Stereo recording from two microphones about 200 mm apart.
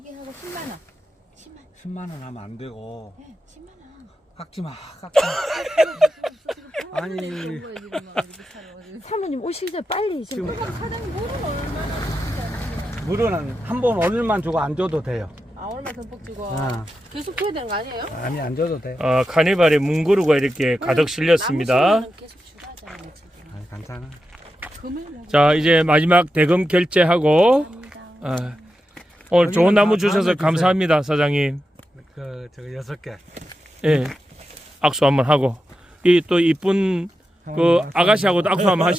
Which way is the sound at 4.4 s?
30° left (ahead or behind).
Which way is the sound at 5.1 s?
Centre (ahead or behind).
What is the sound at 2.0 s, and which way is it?
A man's voice, 35° left (ahead or behind).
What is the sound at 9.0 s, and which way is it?
Speech, 35° left (ahead or behind).